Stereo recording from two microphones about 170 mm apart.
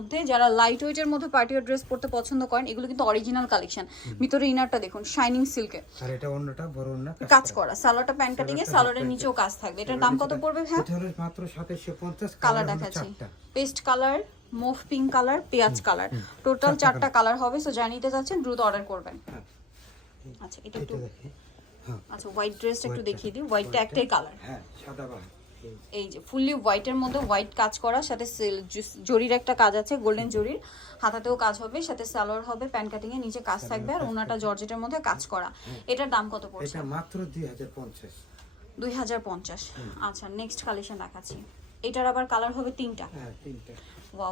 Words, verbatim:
যারা লাইট ওয়েটের মধ্যে পার্টি ড্রেস পরতে পছন্দ করেন, এগুলো কিন্তু অরিজিনাল কালেকশন। ভিতরে ইনারটা দেখুন শাইনিং সিল্কে, আর এটা ওন্নাটা বড় ওন্না কাজ করা, সালোয়ারটা প্যান্ট কাটিং এ, সালোয়ারের নিচেও কাজ থাকবে। এটার দাম কত পড়বে ভাই? এটা হলো মাত্র সাতাশশো পঞ্চাশ। কালার দেখাচ্ছি, paste colour, move pink colour, পেঁয়াজ কালার, টোটাল চারটা কালার হবে। সো জানিতে যাচ্ছেন দ্রুত অর্ডার করবেন। আচ্ছা এটা একটু আচ্ছা হোয়াইট ড্রেসটা একটু দেখিয়ে দিই। হোয়াইটটা একটাই কালার, হ্যাঁ সাদা বাহার। এই যে ফুললি হোয়াইটের মধ্যে হোয়াইট কাজ করা, সাথে জরির একটা কাজ আছে, গোল্ডেন জরির, হাতাতেও কাজ হবে, সাথে সালোয়ার হবে প্যান্ট কাটিং এর, নিচে কাজ থাকবে, আর ওনাটা জর্জেটের মধ্যে কাজ করা। এটার দাম কত পড়ছে? এটা মাত্র দুই হাজার পঞ্চাশ। দুই হাজার পঞ্চাশ। আচ্ছা নেক্সট কালেকশন দেখাচ্ছি। এটার আবার কালার হবে তিনটা। হ্যাঁ তিনটা। ওয়াও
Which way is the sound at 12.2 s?
25° left (ahead or behind).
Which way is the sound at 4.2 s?
20° left (ahead or behind).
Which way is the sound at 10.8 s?
Centre (ahead or behind).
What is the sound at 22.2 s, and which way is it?
A woman's voice, 40° left (ahead or behind).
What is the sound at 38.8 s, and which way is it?
A woman's voice, 30° left (ahead or behind).